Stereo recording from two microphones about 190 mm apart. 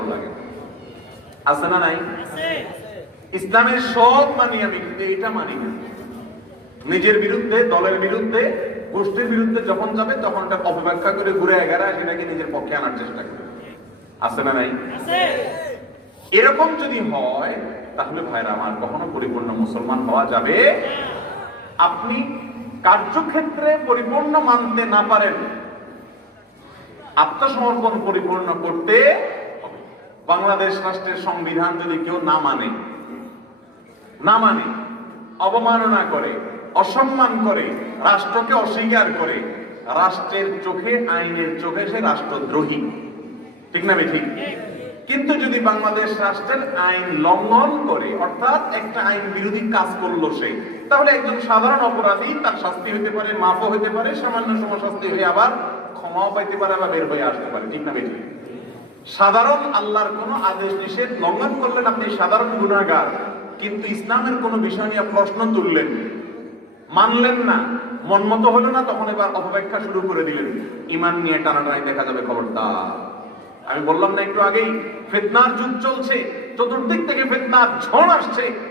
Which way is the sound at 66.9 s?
20° right (ahead or behind).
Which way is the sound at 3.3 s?
20° right (ahead or behind).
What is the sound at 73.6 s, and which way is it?
A man's voice, 20° right (ahead or behind).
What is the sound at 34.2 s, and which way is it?
A man's voice, 20° right (ahead or behind).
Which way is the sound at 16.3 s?
20° right (ahead or behind).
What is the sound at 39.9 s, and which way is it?
A man's voice, 20° right (ahead or behind).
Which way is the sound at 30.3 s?
20° right (ahead or behind).